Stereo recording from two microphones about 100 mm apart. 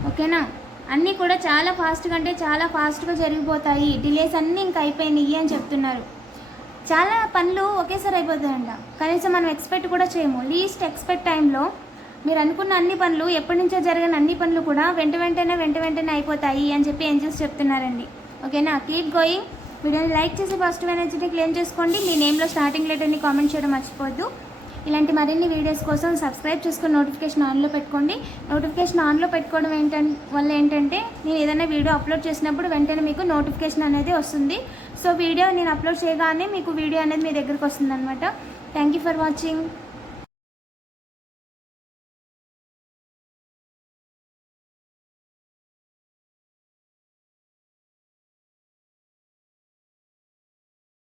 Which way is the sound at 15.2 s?
15° left (ahead or behind).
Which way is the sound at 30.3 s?
5° right (ahead or behind).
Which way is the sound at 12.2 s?
35° right (ahead or behind).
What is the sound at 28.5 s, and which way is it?
A woman's voice, 20° left (ahead or behind).